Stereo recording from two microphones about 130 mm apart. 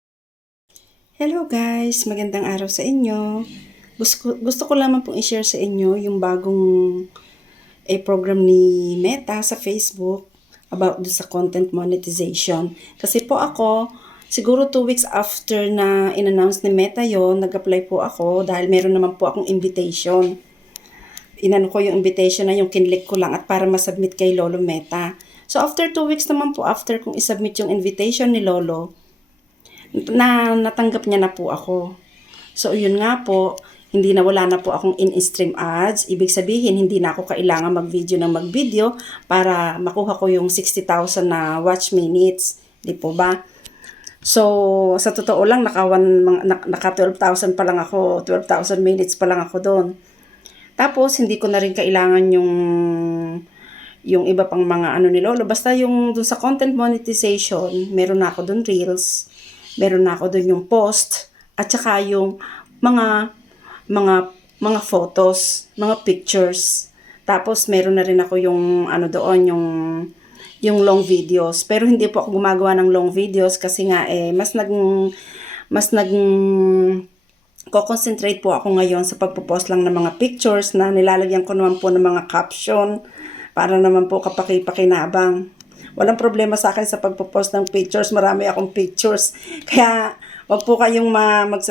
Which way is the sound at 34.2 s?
5° right (ahead or behind).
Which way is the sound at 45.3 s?
30° left (ahead or behind).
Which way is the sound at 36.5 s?
15° right (ahead or behind).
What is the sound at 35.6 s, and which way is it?
Speech, 35° left (ahead or behind).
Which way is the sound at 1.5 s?
10° right (ahead or behind).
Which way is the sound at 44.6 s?
20° left (ahead or behind).